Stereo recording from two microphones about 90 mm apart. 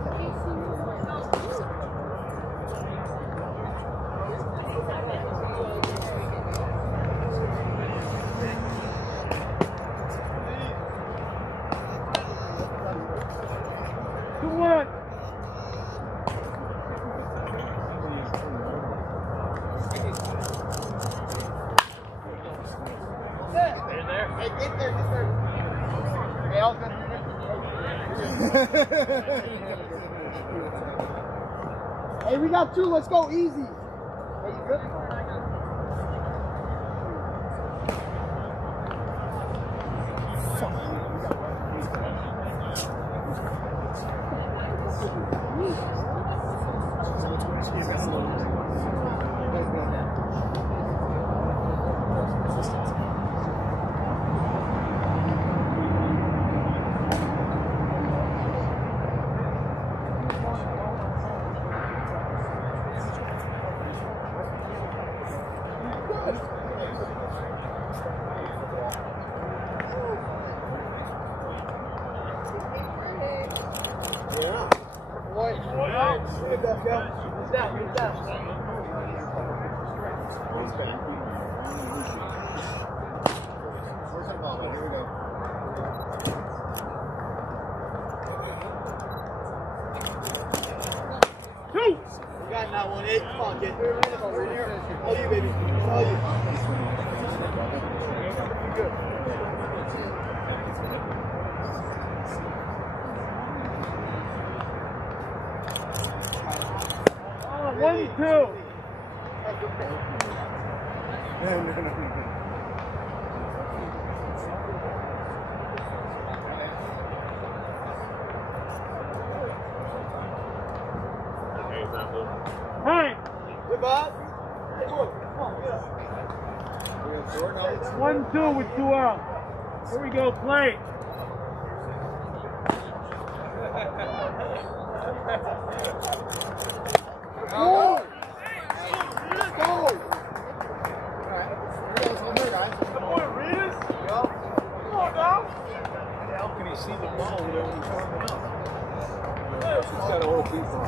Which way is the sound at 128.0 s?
5° right (ahead or behind).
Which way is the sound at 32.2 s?
Centre (ahead or behind).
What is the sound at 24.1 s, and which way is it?
Speech, centre (ahead or behind).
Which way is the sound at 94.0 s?
Centre (ahead or behind).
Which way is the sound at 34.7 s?
5° right (ahead or behind).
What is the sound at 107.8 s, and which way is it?
Speech, 5° left (ahead or behind).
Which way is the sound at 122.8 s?
5° right (ahead or behind).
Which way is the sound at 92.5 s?
10° left (ahead or behind).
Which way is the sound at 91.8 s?
Centre (ahead or behind).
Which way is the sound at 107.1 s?
Centre (ahead or behind).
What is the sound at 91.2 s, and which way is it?
Chop, centre (ahead or behind).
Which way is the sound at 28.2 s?
25° right (ahead or behind).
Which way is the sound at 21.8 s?
Centre (ahead or behind).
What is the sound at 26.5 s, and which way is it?
Speech, 5° right (ahead or behind).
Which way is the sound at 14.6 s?
5° right (ahead or behind).